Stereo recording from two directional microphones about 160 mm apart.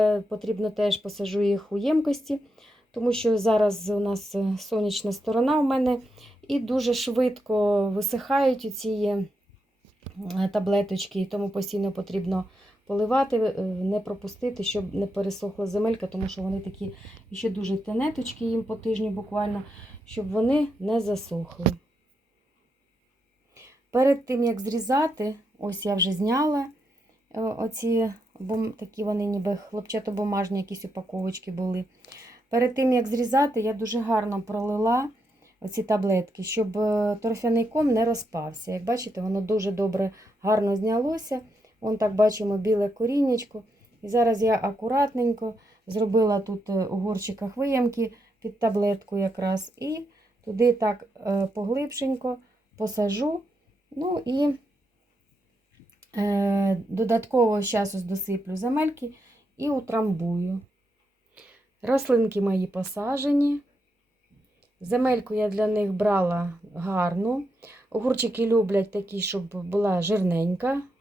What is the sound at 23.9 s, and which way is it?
Speech, 20° right (ahead or behind).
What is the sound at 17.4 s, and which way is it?
Speech, 5° left (ahead or behind).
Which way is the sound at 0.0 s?
Centre (ahead or behind).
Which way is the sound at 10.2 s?
Centre (ahead or behind).